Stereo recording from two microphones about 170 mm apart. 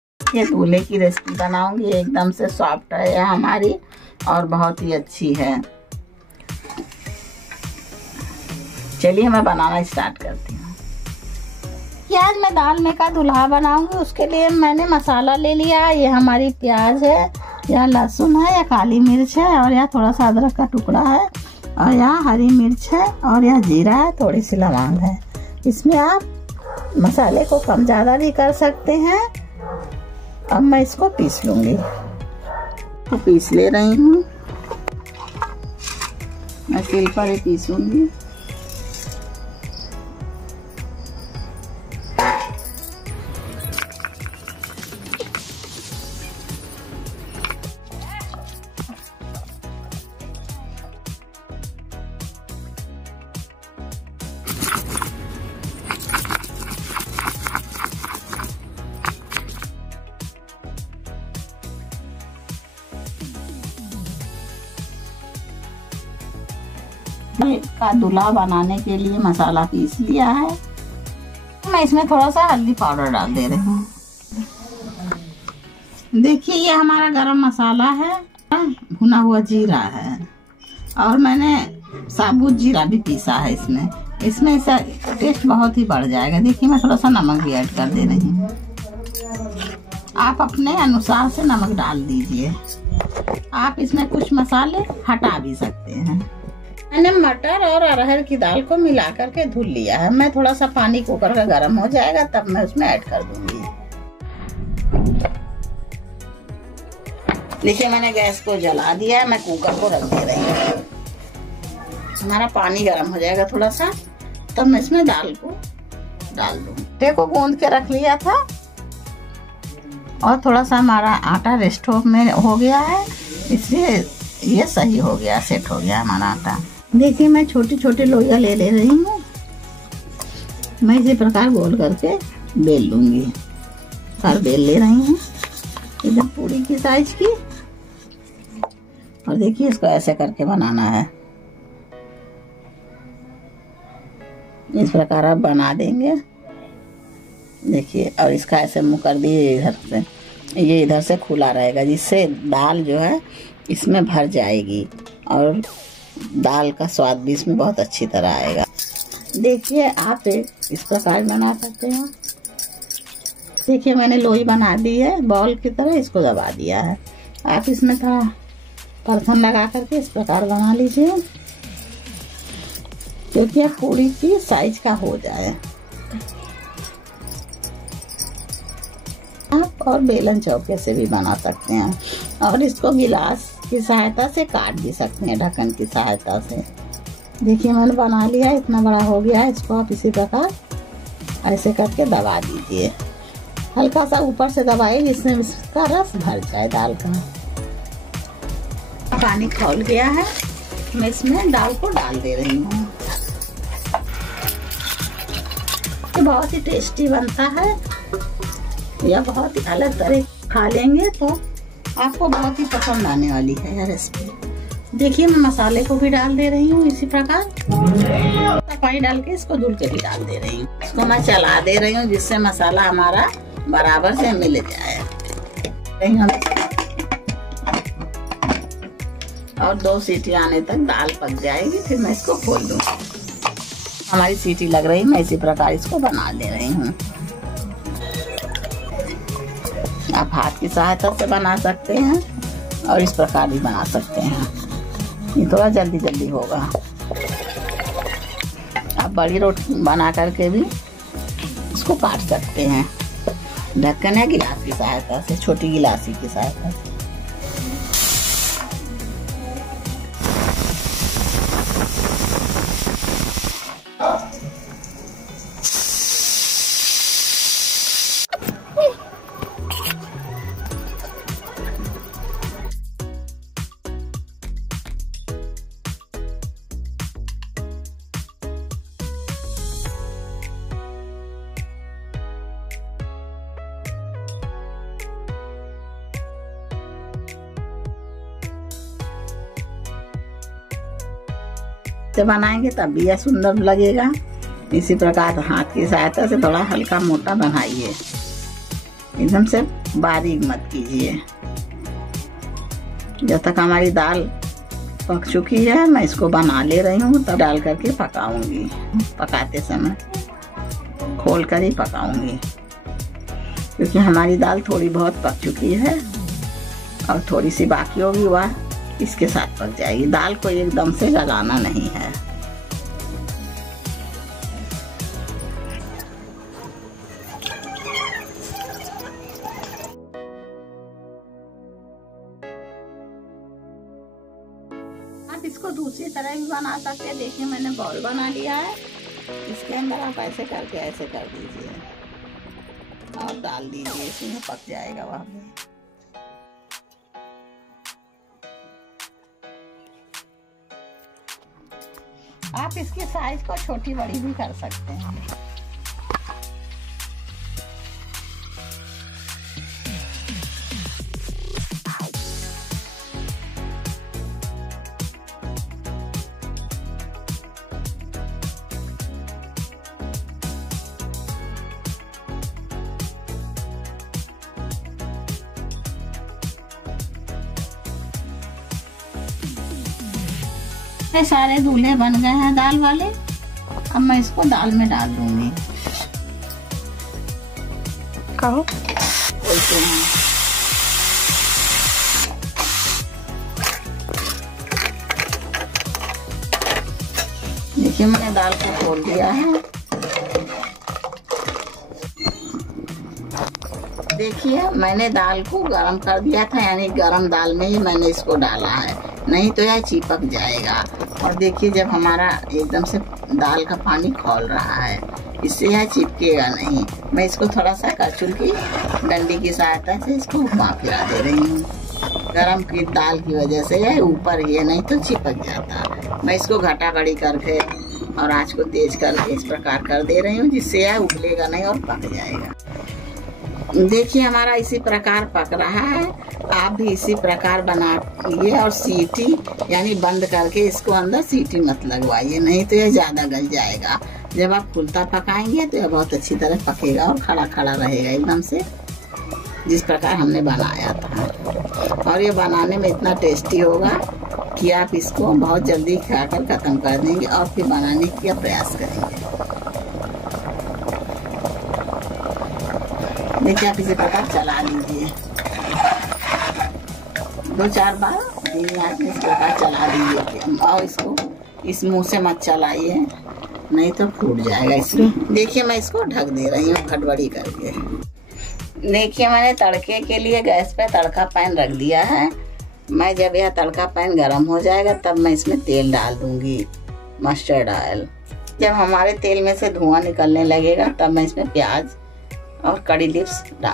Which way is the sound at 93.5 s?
30° right (ahead or behind).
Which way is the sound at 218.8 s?
65° right (ahead or behind).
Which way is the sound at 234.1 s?
35° right (ahead or behind).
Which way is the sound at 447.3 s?
60° right (ahead or behind).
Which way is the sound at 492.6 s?
75° right (ahead or behind).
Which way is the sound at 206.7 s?
85° right.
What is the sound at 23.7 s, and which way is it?
Speech, 10° left (ahead or behind).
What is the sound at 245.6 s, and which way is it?
Speech, 20° right (ahead or behind).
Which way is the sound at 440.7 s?
70° right (ahead or behind).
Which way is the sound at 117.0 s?
Centre (ahead or behind).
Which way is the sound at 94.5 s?
30° right (ahead or behind).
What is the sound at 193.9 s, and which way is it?
A woman's voice, 30° right (ahead or behind).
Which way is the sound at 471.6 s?
65° right (ahead or behind).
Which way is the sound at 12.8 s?
15° left (ahead or behind).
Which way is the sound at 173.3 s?
35° right (ahead or behind).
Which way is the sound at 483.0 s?
60° right (ahead or behind).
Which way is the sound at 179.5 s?
35° right (ahead or behind).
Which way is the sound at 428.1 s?
75° right (ahead or behind).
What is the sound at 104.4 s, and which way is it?
Music, 5° right (ahead or behind).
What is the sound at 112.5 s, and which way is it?
Speech, 60° right (ahead or behind).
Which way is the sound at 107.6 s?
70° right (ahead or behind).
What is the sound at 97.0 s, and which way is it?
A woman's voice, 60° right (ahead or behind).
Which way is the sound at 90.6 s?
30° right (ahead or behind).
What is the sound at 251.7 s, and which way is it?
Speech, 30° right (ahead or behind).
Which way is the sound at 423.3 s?
85° right.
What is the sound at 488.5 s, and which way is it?
Speech, 90° right.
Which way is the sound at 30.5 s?
20° left (ahead or behind).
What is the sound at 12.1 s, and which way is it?
A child's voice, 20° left (ahead or behind).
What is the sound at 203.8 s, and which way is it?
Music, centre (ahead or behind).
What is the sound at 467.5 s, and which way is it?
Speech, 70° right (ahead or behind).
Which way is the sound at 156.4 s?
45° right (ahead or behind).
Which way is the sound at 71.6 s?
10° right (ahead or behind).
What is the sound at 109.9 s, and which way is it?
Speech, 90° right.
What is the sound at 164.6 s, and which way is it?
Speech, 40° right (ahead or behind).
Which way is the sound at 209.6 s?
90° right.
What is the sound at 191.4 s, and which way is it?
A woman's voice, 40° right (ahead or behind).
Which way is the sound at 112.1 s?
65° right (ahead or behind).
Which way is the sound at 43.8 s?
25° left (ahead or behind).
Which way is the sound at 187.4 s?
35° right (ahead or behind).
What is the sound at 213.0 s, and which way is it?
Speech, 45° right (ahead or behind).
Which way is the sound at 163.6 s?
40° right (ahead or behind).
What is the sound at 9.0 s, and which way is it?
Speech, 5° right (ahead or behind).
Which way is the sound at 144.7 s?
40° right (ahead or behind).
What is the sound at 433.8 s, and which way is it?
Speech, 65° right (ahead or behind).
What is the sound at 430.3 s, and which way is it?
Cutlery, 90° right.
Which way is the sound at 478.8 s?
60° right (ahead or behind).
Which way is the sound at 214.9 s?
65° right (ahead or behind).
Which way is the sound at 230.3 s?
90° right.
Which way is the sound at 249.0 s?
25° right (ahead or behind).